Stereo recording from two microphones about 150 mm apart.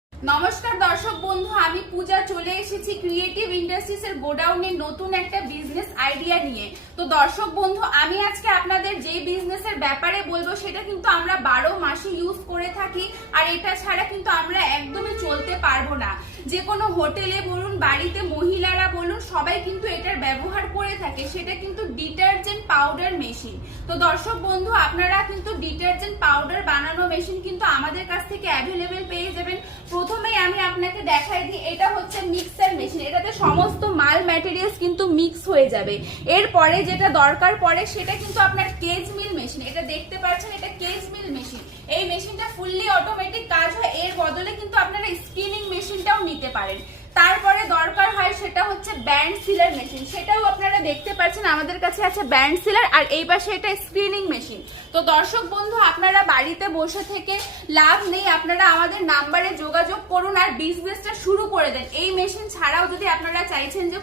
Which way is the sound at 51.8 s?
15° left (ahead or behind).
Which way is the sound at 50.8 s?
5° right (ahead or behind).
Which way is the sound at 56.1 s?
25° right (ahead or behind).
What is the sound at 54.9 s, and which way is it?
A woman's voice, 40° right (ahead or behind).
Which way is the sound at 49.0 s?
15° right (ahead or behind).